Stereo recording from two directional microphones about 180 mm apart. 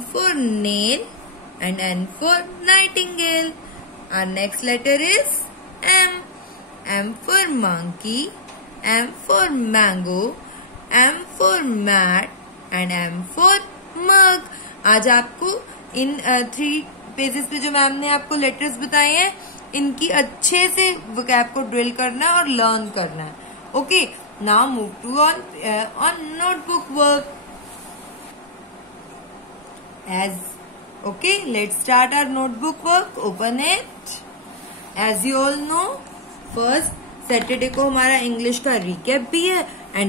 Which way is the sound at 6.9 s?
55° left (ahead or behind).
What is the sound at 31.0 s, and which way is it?
A woman's voice, 40° left (ahead or behind).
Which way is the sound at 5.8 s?
55° left (ahead or behind).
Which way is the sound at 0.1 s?
50° left (ahead or behind).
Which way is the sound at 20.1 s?
45° left (ahead or behind).